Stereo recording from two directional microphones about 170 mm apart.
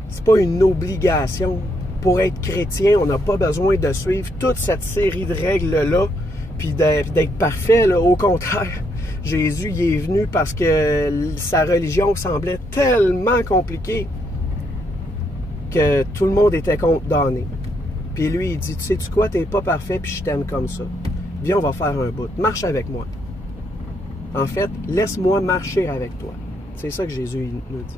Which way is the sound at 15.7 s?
15° left (ahead or behind).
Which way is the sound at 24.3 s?
15° left (ahead or behind).